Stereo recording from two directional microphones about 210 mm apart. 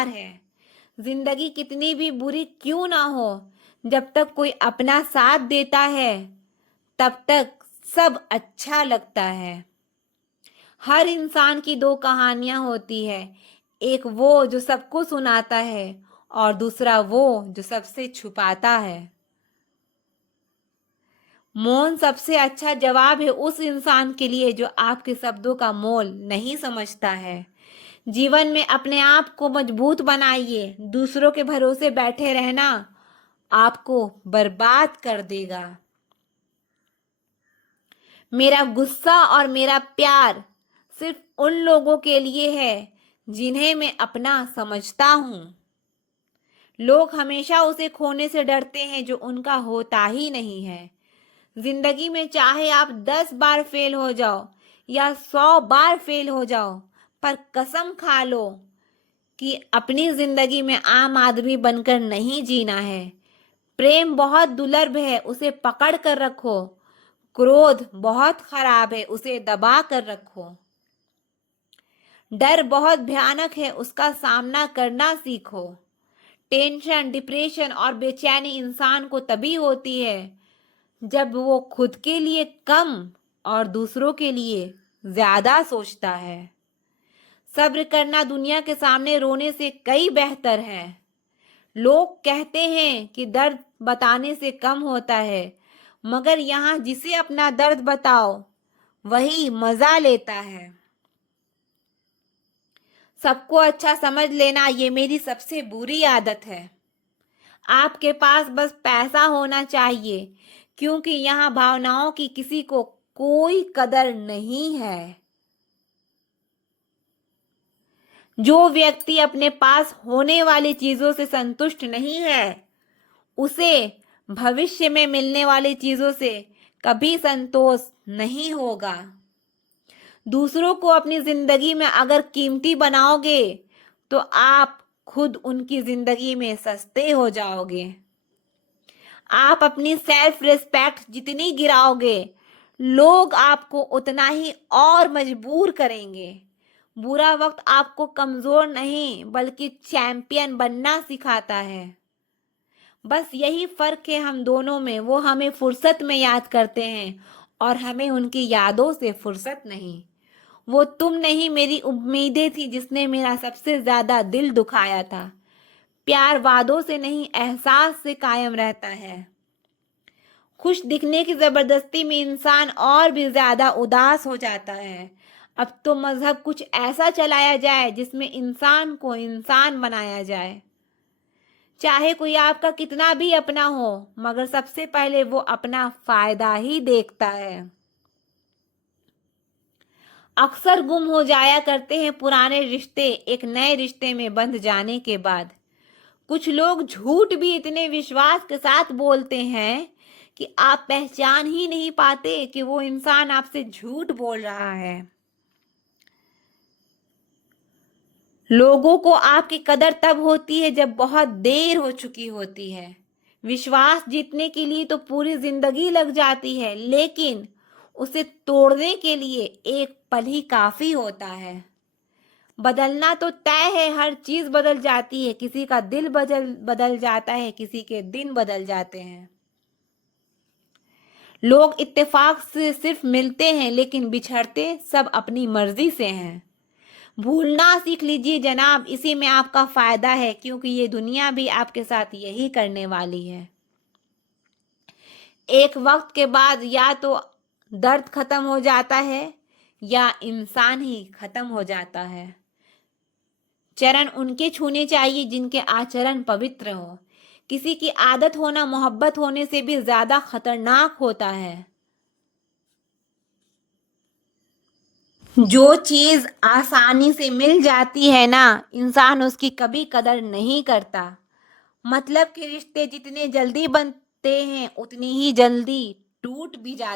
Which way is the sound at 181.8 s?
30° left (ahead or behind).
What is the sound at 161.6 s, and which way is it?
A woman's voice, 30° left (ahead or behind).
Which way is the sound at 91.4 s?
30° left (ahead or behind).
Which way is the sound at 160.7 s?
30° left (ahead or behind).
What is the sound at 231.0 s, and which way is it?
A woman's voice, 35° left (ahead or behind).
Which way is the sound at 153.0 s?
25° left (ahead or behind).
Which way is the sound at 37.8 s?
30° left (ahead or behind).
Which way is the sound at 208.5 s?
35° left (ahead or behind).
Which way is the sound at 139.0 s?
35° left (ahead or behind).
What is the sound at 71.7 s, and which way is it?
A woman's voice, 30° left (ahead or behind).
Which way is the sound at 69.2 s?
25° left (ahead or behind).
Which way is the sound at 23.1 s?
30° left (ahead or behind).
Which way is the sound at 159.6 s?
45° left (ahead or behind).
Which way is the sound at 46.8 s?
30° left (ahead or behind).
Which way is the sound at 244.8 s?
30° left (ahead or behind).